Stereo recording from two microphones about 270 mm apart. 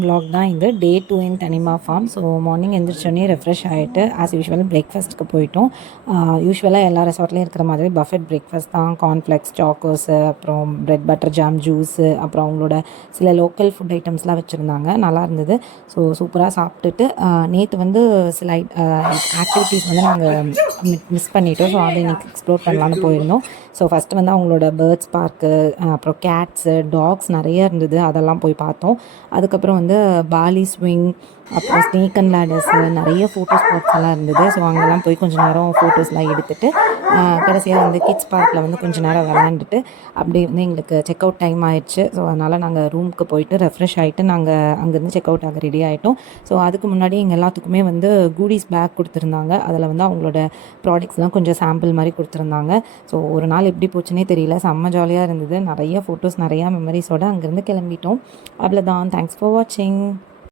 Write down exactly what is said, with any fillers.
vlog தான் இது டே two இன் தனிமா form. So morning எழுந்திரிச்சோடனே refresh ஆகிட்டு ஆஸ் யூஷுவல் பிரேக்ஃபாஸ்ட்டுக்கு போயிட்டோம். யூஸ்வலாக எல்லா ரெசார்ட்லேயும் இருக்கிற மாதிரி பஃபெட் பிரேக்ஃபாஸ்ட் தான். கார்ன்ஃப்ளெக்ஸ், சாக்கோஸு, அப்புறம் ப்ரெட் பட்டர் ஜாம், ஜூஸு, அப்புறம் அவங்களோட சில லோக்கல் ஃபுட் ஐட்டம்ஸ்லாம் வச்சுருந்தாங்க. நல்லா இருந்தது. ஸோ சூப்பராக சாப்பிட்டுட்டு நேற்று வந்து சில ஆக்டிவிட்டீஸ் வந்து நாங்கள் மிஸ் பண்ணிட்டோம். ஸோ அதை இன்றைக்கி எக்ஸ்ப்ளோர் பண்ணலான்னு போயிருந்தோம். ஸோ ஃபஸ்ட்டு வந்து அவங்களோட பேர்ட்ஸ் பார்க்கு, அப்புறம் கேட்ஸு, டாக்ஸ் நிறைய இருந்தது, அதெல்லாம் போய் பார்த்தோம். அதுக்கப்புறம் வந்து பாலி ஸ்விங், அப்புறம் ஸ்னேக் அண்ட் லேடர்ஸு, நிறைய ஃபோட்டோ ஸ்பாட்ஸ் எல்லாம் இருந்தது. ஸோ அங்கெல்லாம் போய் கொஞ்சம் நேரம் ஃபோட்டோஸ்லாம் எடுத்துகிட்டு கடைசியாக வந்து கிட்ஸ் பார்க்கில் வந்து கொஞ்சம் நேரம் விளாண்டுட்டு அப்படி வந்து எங்களுக்கு செக் அவுட் டைம் ஆயிடுச்சு. ஸோ அதனால் நாங்கள் ரூமுக்கு போயிட்டு ரெஃப்ரெஷ் ஆகிட்டு நாங்கள் அங்கேருந்து செக் அவுட் ஆக ரெடி ஆகிட்டோம். ஸோ அதுக்கு முன்னாடி எங்கள் எல்லாத்துக்குமே வந்து கூடிஸ் பேக் கொடுத்துருந்தாங்க. அதில் வந்து அவங்களோட ப்ராடக்ட்ஸ்லாம் கொஞ்சம் சாம்பிள் மாதிரி கொடுத்துருந்தாங்க. ஸோ ஒரு நாள் எப்படி போச்சுன்னே தெரியல, செம்ம ஜாலியாக இருந்தது. நிறைய ஃபோட்டோஸ், நிறையா மெமரிஸோடு அங்கேருந்து கிளம்பிட்டோம். அவ்வளோதான். தேங்க்ஸ் ஃபார் வாட்சிங்.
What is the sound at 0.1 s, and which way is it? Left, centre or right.
Speech, right.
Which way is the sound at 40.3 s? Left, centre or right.
Right.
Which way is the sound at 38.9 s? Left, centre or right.
Right.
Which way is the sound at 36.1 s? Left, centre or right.
Right.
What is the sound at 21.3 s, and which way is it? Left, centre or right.
A woman's voice, right.